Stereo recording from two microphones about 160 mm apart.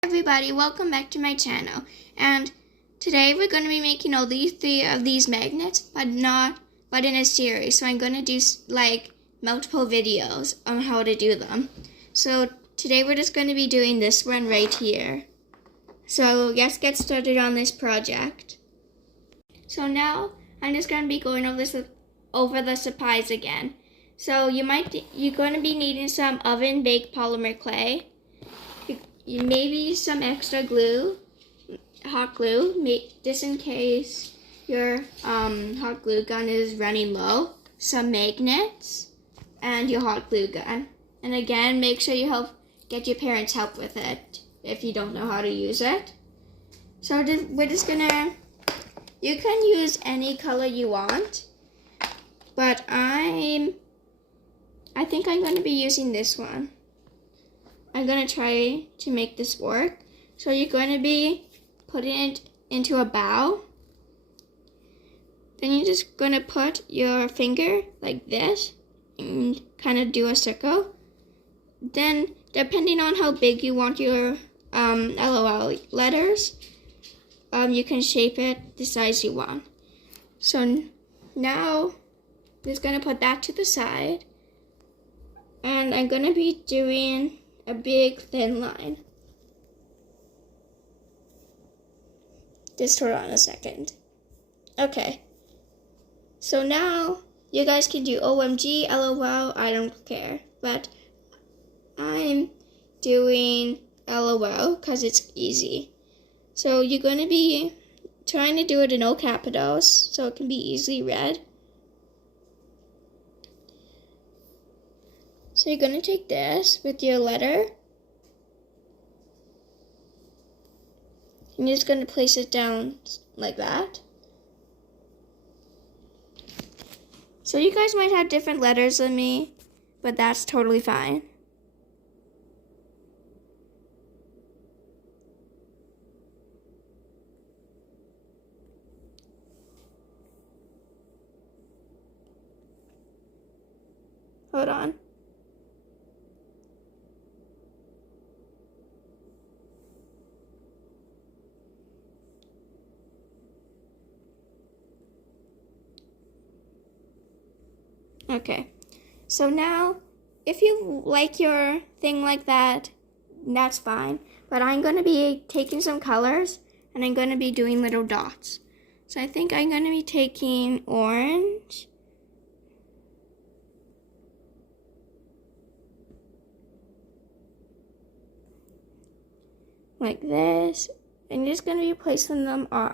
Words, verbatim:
Everybody, welcome back to my channel, and today we're going to be making all these three of these magnets, but not but in a series. So I'm going to do like multiple videos on how to do them. So today we're just going to be doing this one right here. So let's get started on this project. So now I'm just going to be going over this over the supplies again. So you might you're going to be needing some oven baked polymer clay. Maybe some extra glue, hot glue, just in case your um, hot glue gun is running low. Some magnets, and your hot glue gun. And again, make sure you help get your parents' help with it if you don't know how to use it. So we're just gonna, you can use any color you want, but I'm, I think I'm going to be using this one. I'm going to try to make this work. So you're going to be putting it into a bowl. Then you're just going to put your finger like this and kind of do a circle. Then depending on how big you want your um, L O L letters, um, you can shape it the size you want. So now I'm just going to put that to the side. And I'm going to be doing a big thin line. Just hold on a second. Okay. So now you guys can do O M G, L O L, I don't care. But I'm doing L O L because it's easy. So you're going to be trying to do it in all capitals so it can be easily read. So you're going to take this with your letter, and you're just going to place it down like that. So you guys might have different letters than me, but that's totally fine. Hold on. Okay, so now if you like your thing like that, that's fine. But I'm going to be taking some colors and I'm going to be doing little dots. So I think I'm going to be taking orange. Like this. And you're just going to be placing them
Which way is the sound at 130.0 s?
90° right.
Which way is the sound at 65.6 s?
40° right (ahead or behind).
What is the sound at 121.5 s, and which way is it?
Speech, 30° right (ahead or behind).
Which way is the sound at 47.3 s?
55° right (ahead or behind).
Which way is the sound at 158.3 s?
55° right (ahead or behind).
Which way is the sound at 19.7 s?
40° right (ahead or behind).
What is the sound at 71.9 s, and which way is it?
A woman's voice, 40° right (ahead or behind).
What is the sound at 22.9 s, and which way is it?
A woman's voice, 40° right (ahead or behind).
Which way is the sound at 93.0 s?
25° right (ahead or behind).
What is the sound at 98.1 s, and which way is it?
Speech, 25° right (ahead or behind).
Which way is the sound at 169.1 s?
90° right.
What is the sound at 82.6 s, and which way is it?
A woman's voice, 35° right (ahead or behind).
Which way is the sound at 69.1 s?
35° right (ahead or behind).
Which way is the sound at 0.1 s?
55° right (ahead or behind).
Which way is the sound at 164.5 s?
25° right (ahead or behind).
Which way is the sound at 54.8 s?
35° right (ahead or behind).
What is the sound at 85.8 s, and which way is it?
A woman's voice, 30° right (ahead or behind).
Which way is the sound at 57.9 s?
30° right (ahead or behind).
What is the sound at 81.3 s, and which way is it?
Speech, 55° right (ahead or behind).